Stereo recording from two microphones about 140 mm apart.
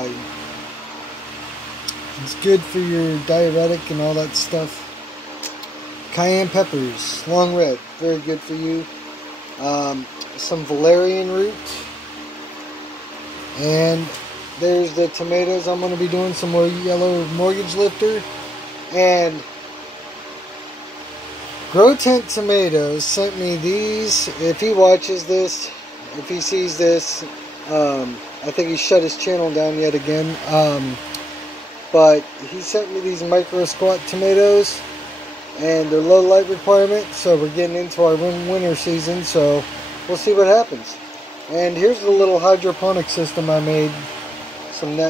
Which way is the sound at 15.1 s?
15° left (ahead or behind).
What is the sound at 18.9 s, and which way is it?
Speech, 20° left (ahead or behind).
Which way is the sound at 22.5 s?
30° left (ahead or behind).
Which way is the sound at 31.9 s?
20° left (ahead or behind).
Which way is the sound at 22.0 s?
25° left (ahead or behind).